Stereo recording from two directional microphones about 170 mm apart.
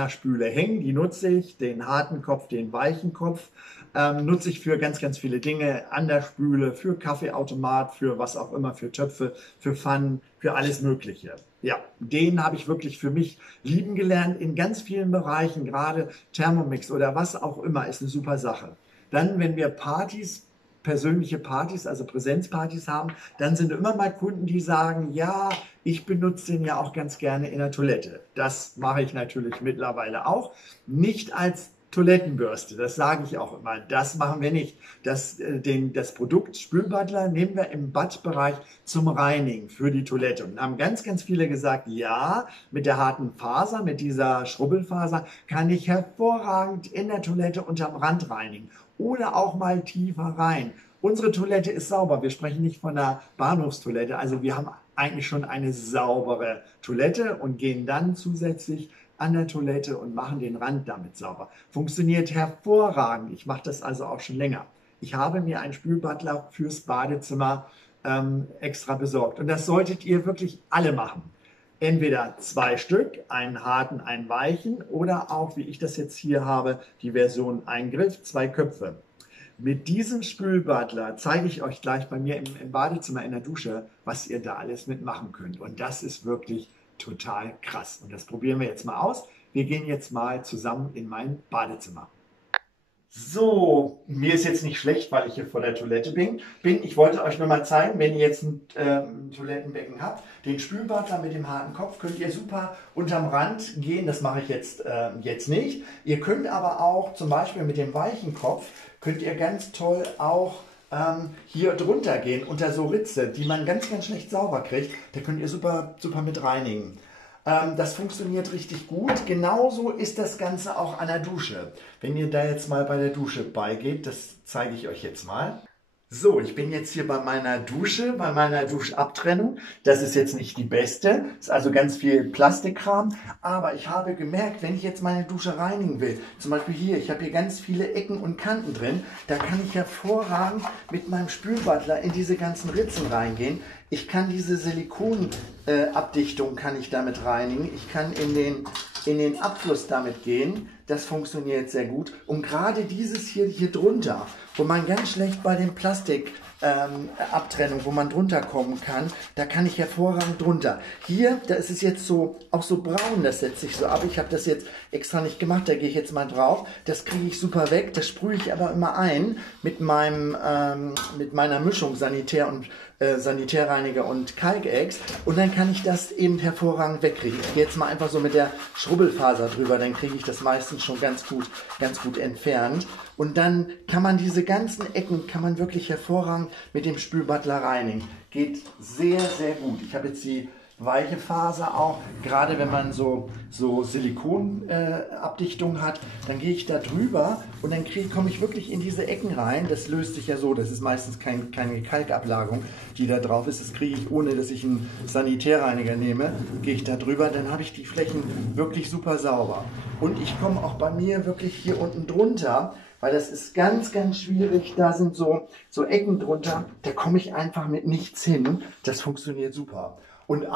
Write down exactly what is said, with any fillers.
Spüle hängen, die nutze ich, den harten Kopf, den weichen Kopf, ähm, nutze ich für ganz, ganz viele Dinge an der Spüle, für Kaffeeautomat, für was auch immer, für Töpfe, für Pfannen, für alles Mögliche. Ja, den habe ich wirklich für mich lieben gelernt in ganz vielen Bereichen, gerade Thermomix oder was auch immer, ist eine super Sache. Dann, wenn wir Partys, persönliche Partys, also Präsenzpartys haben, dann sind immer mal Kunden, die sagen, ja, ich benutze den ja auch ganz gerne in der Toilette. Das mache ich natürlich mittlerweile auch. Nicht als Toilettenbürste, das sage ich auch immer. Das machen wir nicht. Das, den, das Produkt Spülbutler nehmen wir im Badbereich zum Reinigen für die Toilette. Und haben ganz, ganz viele gesagt, ja, mit der harten Faser, mit dieser Schrubbelfaser kann ich hervorragend in der Toilette unterm Rand reinigen. Oder auch mal tiefer rein. Unsere Toilette ist sauber. Wir sprechen nicht von einer Bahnhofstoilette. Also wir haben eigentlich schon eine saubere Toilette und gehen dann zusätzlich an der Toilette und machen den Rand damit sauber. Funktioniert hervorragend. Ich mache das also auch schon länger. Ich habe mir einen Spülbutler fürs Badezimmer ähm, extra besorgt. Und das solltet ihr wirklich alle machen. Entweder zwei Stück, einen harten, einen weichen oder auch, wie ich das jetzt hier habe, die Version Eingriff, zwei Köpfe. Mit diesem Spülbutler zeige ich euch gleich bei mir im, im Badezimmer in der Dusche, was ihr da alles mitmachen könnt. Und das ist wirklich total krass. Und das probieren wir jetzt mal aus. Wir gehen jetzt mal zusammen in mein Badezimmer. So, mir ist jetzt nicht schlecht, weil ich hier vor der Toilette bin. bin. Ich wollte euch nur mal zeigen, wenn ihr jetzt ein, äh, ein Toilettenbecken habt, den Spülbutler mit dem harten Kopf könnt ihr super unterm Rand gehen. Das mache ich jetzt, äh, jetzt nicht. Ihr könnt aber auch zum Beispiel mit dem weichen Kopf, könnt ihr ganz toll auch ähm, hier drunter gehen, unter so Ritze, die man ganz, ganz schlecht sauber kriegt. Da könnt ihr super, super mit reinigen. Das funktioniert richtig gut. Genauso ist das Ganze auch an der Dusche. Wenn ihr da jetzt mal bei der Dusche beigeht, das zeige ich euch jetzt mal. So, ich bin jetzt hier bei meiner Dusche, bei meiner Duschabtrennung. Das ist jetzt nicht die beste, ist also ganz viel Plastikkram. Aber ich habe gemerkt, wenn ich jetzt meine Dusche reinigen will, zum Beispiel hier, ich habe hier ganz viele Ecken und Kanten drin, da kann ich hervorragend mit meinem Spülbutler in diese ganzen Ritzen reingehen. Ich kann diese Silikonabdichtung äh, kann ich damit reinigen. Ich kann in den, in den Abfluss damit gehen. Das funktioniert sehr gut. Und gerade dieses hier, hier drunter, wo man ganz schlecht bei den Plastikabtrennung, ähm, wo man drunter kommen kann, da kann ich hervorragend drunter. Hier, da ist es jetzt so, auch so braun, das setzt sich so ab. Ich habe das jetzt extra nicht gemacht, da gehe ich jetzt mal drauf. Das kriege ich super weg. Das sprühe ich aber immer ein mit, meinem, ähm, mit meiner Mischung Sanitär und äh, Sanitärreiniger und Kalkex. Und dann kann ich das eben hervorragend wegkriegen. Ich gehe jetzt mal einfach so mit der Schrubbelfaser drüber, dann kriege ich das meistens schon ganz gut, ganz gut entfernt. Und dann kann man diese ganzen Ecken, kann man wirklich hervorragend mit dem Spülbutler reinigen. Geht sehr, sehr gut. Ich habe jetzt die weiche Faser auch, gerade wenn man so, so Silikonabdichtung äh, hat, dann gehe ich da drüber und dann komme ich wirklich in diese Ecken rein. Das löst sich ja so, das ist meistens kein, keine Kalkablagerung, die da drauf ist. Das kriege ich, ohne dass ich einen Sanitärreiniger nehme, gehe ich da drüber, dann habe ich die Flächen wirklich super sauber. Und ich komme auch bei mir wirklich hier unten drunter, weil das ist ganz, ganz schwierig. Da sind so, so Ecken drunter, da komme ich einfach mit nichts hin. Das funktioniert super. Und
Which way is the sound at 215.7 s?
Centre (ahead or behind).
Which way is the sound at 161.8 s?
25° right (ahead or behind).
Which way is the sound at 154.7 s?
20° right (ahead or behind).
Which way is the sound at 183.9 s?
25° right (ahead or behind).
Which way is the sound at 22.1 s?
Centre (ahead or behind).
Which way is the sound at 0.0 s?
Centre (ahead or behind).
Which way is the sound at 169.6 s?
20° right (ahead or behind).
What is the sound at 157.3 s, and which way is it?
Speech, 25° right (ahead or behind).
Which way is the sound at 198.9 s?
30° right (ahead or behind).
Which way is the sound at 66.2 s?
5° left (ahead or behind).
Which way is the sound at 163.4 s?
25° right (ahead or behind).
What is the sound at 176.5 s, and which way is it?
Speech, 25° right (ahead or behind).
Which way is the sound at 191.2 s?
15° right (ahead or behind).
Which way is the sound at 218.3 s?
20° right (ahead or behind).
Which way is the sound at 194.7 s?
35° right (ahead or behind).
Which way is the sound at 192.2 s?
30° right (ahead or behind).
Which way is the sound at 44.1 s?
5° left (ahead or behind).